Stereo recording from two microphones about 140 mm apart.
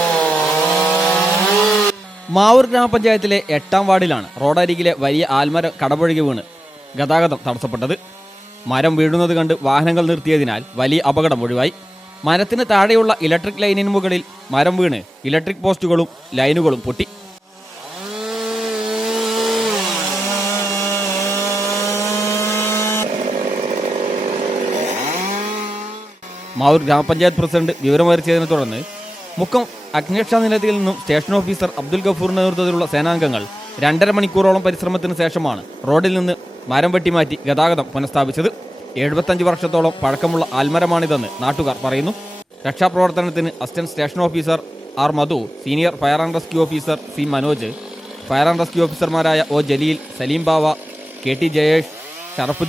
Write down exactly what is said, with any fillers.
മാവൂർ ഗ്രാമപഞ്ചായത്തിലെ എട്ടാം വാർഡിലാണ് റോഡരികിലെ വലിയ ആൽമരം കടപുഴകി വീണ് ഗതാഗതം തടസ്സപ്പെട്ടത്. മരം വീഴുന്നത് കണ്ട് വാഹനങ്ങൾ നിർത്തിയതിനാൽ വലിയ അപകടം ഒഴിവായി. മരത്തിന് താഴെയുള്ള ഇലക്ട്രിക് ലൈനിന് മുകളിൽ മരം വീണ് ഇലക്ട്രിക് പോസ്റ്റുകളും ലൈനുകളും പൊട്ടി. മാവൂർ ഗ്രാമപഞ്ചായത്ത് പ്രസിഡന്റ് വിവരമറിയിച്ചതിനെ തുടർന്ന് മുക്കം അഗ്നിരക്ഷാ നിലയത്തിൽ നിന്നും സ്റ്റേഷൻ ഓഫീസർ അബ്ദുൽ ഗഫൂറിന്റെ നേതൃത്വത്തിലുള്ള സേനാംഗങ്ങൾ രണ്ടര മണിക്കൂറോളം പരിശ്രമത്തിന് ശേഷമാണ് റോഡിൽ നിന്ന് മരം വെട്ടിമാറ്റി ഗതാഗതം പുനഃസ്ഥാപിച്ചത്. എഴുപത്തഞ്ച് വർഷത്തോളം പഴക്കമുള്ള ആൽമരമാണിതെന്ന് നാട്ടുകാർ പറയുന്നു. രക്ഷാപ്രവർത്തനത്തിന് assistant station officer R Madhu, senior fire and rescue officer C Manoj, fire and rescue ഓഫീസർമാരായ ഒ ജലീൽ, സലീം ബാവ, കെ ടി ജയേഷ്, ഷറഫുദ്ദീൻ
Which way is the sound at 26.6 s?
Centre (ahead or behind).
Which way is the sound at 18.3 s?
Centre (ahead or behind).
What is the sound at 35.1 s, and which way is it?
Speech, centre (ahead or behind).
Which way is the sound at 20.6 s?
20° left (ahead or behind).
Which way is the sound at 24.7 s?
55° right (ahead or behind).